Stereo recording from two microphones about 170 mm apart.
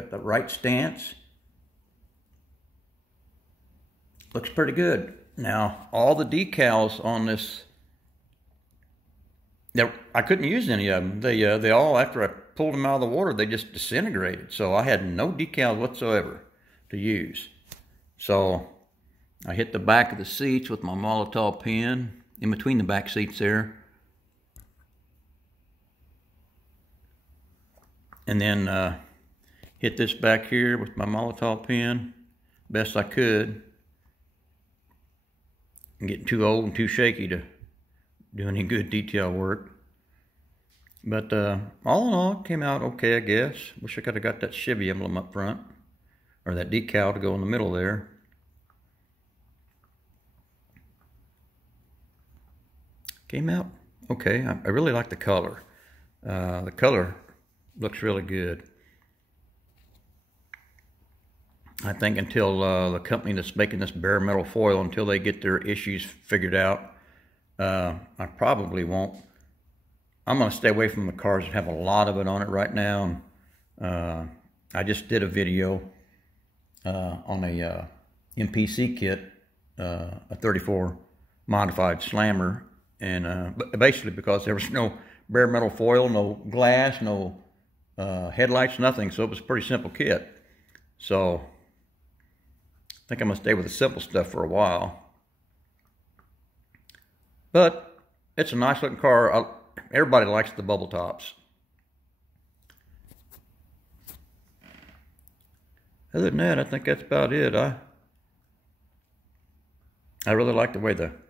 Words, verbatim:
the right stance. Looks pretty good. Now, all the decals on this, I couldn't use any of them. They, uh, they all, after I pulled them out of the water, they just disintegrated. So I had no decals whatsoever to use. So I hit the back of the seats with my Molotow pen, in between the back seats there. And then uh, hit this back here with my Molotow pen, best I could. I'm getting too old and too shaky to do any good detail work. But uh, all in all, it came out okay, I guess. Wish I could have got that Chevy emblem up front, or that decal to go in the middle there. Came out okay. I, I really like the color. Uh, the color looks really good. I think until uh, the company that's making this bare metal foil, until they get their issues figured out, uh, I probably won't. I'm going to stay away from the cars that have a lot of it on it right now. Uh, I just did a video uh, on a uh, M P C kit, uh, a thirty-four modified slammer, and uh, basically because there was no bare metal foil, no glass, no uh, headlights, nothing, so it was a pretty simple kit. So I think I'm going to stay with the simple stuff for a while. But it's a nice looking car. I, everybody likes the bubble tops. Other than that, I think that's about it. I, I really like the way the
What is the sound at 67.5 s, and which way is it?
Speech, 5° left (ahead or behind).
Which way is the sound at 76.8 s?
25° left (ahead or behind).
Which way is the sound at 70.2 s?
10° left (ahead or behind).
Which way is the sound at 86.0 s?
25° left (ahead or behind).